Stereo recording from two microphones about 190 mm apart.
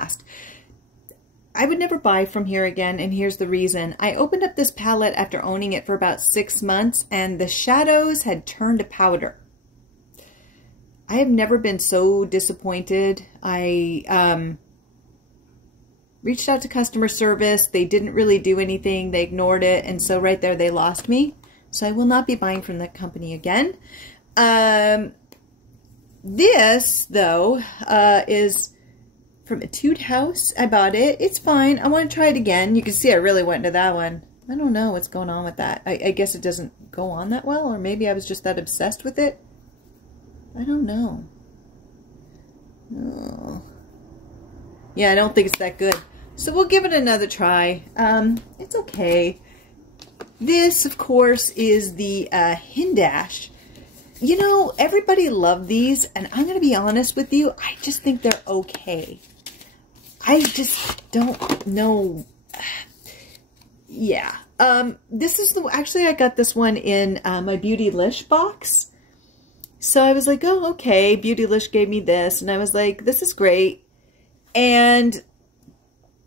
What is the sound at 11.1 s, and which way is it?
Speech, 45° left (ahead or behind).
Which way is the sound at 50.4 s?
50° left (ahead or behind).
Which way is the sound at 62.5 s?
45° left (ahead or behind).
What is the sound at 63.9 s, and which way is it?
A woman's voice, 45° left (ahead or behind).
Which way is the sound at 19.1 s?
45° left (ahead or behind).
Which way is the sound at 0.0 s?
45° left (ahead or behind).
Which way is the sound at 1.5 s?
45° left (ahead or behind).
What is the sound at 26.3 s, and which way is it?
A woman's voice, 45° left (ahead or behind).